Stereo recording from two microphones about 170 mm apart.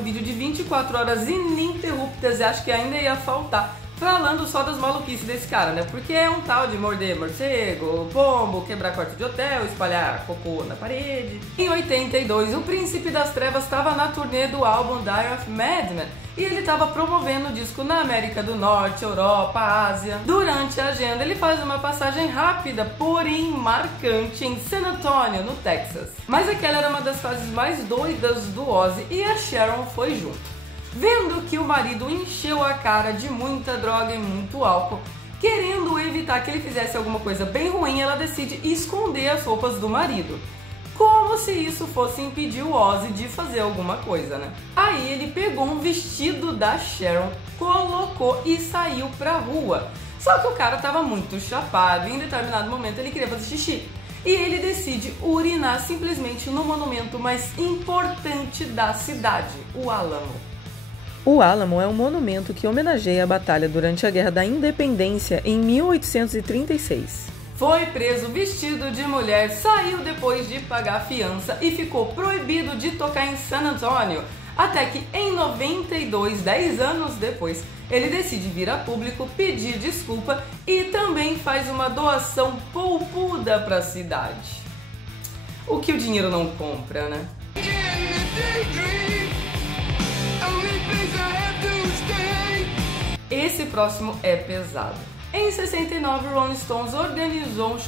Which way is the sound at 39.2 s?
10° right (ahead or behind).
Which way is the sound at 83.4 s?
10° right (ahead or behind).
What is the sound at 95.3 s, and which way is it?
A woman's voice, 10° right (ahead or behind).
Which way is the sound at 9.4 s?
10° right (ahead or behind).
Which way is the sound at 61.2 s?
20° left (ahead or behind).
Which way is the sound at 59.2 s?
10° right (ahead or behind).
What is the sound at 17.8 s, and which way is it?
A woman's voice, 10° right (ahead or behind).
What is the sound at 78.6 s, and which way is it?
A woman's voice, 10° right (ahead or behind).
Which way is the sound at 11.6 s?
10° right (ahead or behind).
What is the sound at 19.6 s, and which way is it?
A woman's voice, 10° right (ahead or behind).